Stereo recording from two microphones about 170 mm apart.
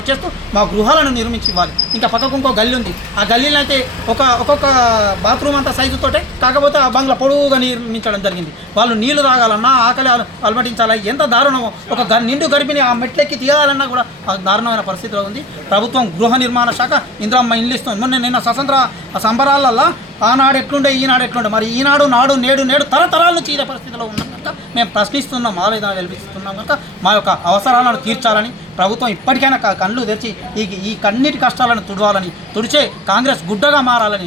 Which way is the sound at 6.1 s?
35° right (ahead or behind).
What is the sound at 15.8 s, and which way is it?
A man's voice, 35° right (ahead or behind).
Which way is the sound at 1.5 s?
20° right (ahead or behind).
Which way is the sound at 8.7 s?
35° right (ahead or behind).